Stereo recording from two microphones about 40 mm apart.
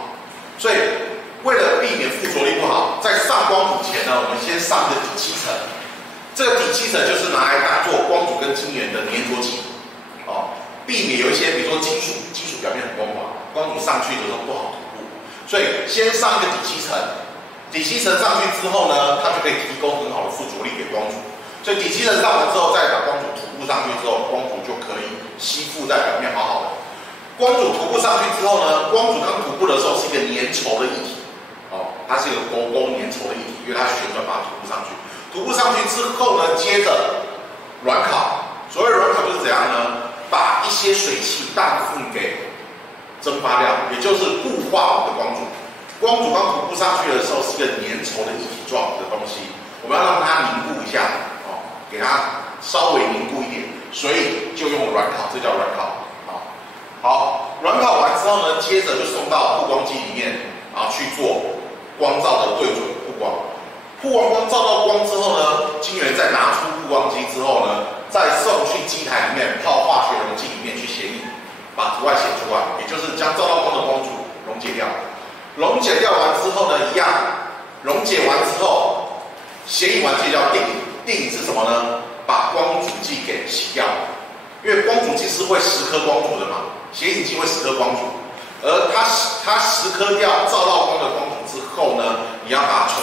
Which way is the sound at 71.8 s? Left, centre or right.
Centre.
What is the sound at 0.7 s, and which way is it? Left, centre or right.
A man's voice, centre.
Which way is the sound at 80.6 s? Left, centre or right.
Centre.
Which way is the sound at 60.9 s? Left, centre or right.
Centre.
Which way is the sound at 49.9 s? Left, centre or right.
Centre.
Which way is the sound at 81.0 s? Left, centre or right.
Centre.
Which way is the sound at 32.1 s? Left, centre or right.
Centre.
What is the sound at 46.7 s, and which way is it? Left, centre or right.
A man's voice, centre.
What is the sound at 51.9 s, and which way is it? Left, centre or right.
A man's voice, centre.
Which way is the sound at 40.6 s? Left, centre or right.
Centre.